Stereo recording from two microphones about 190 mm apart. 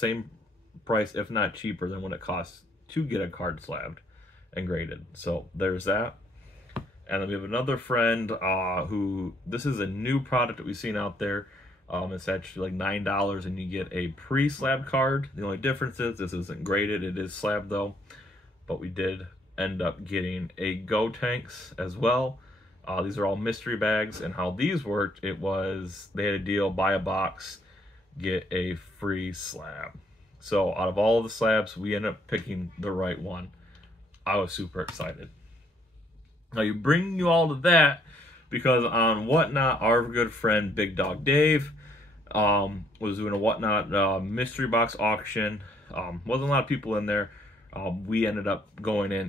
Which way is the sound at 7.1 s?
5° left (ahead or behind).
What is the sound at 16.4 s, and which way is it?
Speech, 10° left (ahead or behind).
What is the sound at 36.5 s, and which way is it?
Speech, 5° right (ahead or behind).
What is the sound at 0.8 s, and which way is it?
Speech, 20° left (ahead or behind).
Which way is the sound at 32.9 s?
5° left (ahead or behind).